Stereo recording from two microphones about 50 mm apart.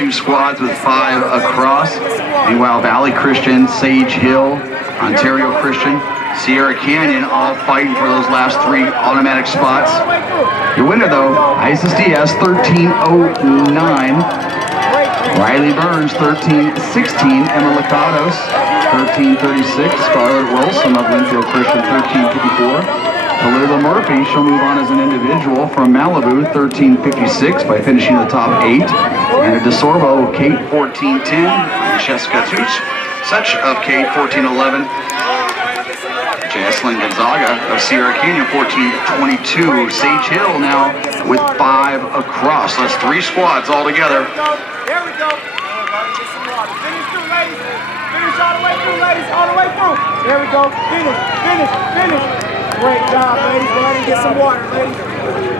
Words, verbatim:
Two squads with five across. Meanwhile, Valley Christian, Sage Hill, Ontario Christian, Sierra Canyon all fighting for those last three automatic spots. Your winner, though, I S S D S thirteen oh nine. Riley Burns thirteen sixteen. Emma Licados thirteen thirty-six. Scarlett Wilson of Winfield Christian thirteen fifty-four. Elizabeth Murphy, she'll move on as an individual from Malibu, thirteen fifty-six by finishing the top eight. And at DeSorbo, Kate fourteen ten. Jessica Tooch, such of Kate fourteen eleven. Jesslyn Gonzaga of Sierra Canyon fourteen twenty-two. Sage Hill now with five across. That's three squads all together. There we go. Finish through, ladies. Finish all the way through, ladies. All the way through. There we go. Finish, finish, finish. Great job, ladies. Go ahead and get some water, ladies.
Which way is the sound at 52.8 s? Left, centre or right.
Left.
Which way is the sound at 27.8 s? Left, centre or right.
Centre.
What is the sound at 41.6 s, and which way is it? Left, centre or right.
A man's voice, centre.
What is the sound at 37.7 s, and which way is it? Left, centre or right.
A man's voice, centre.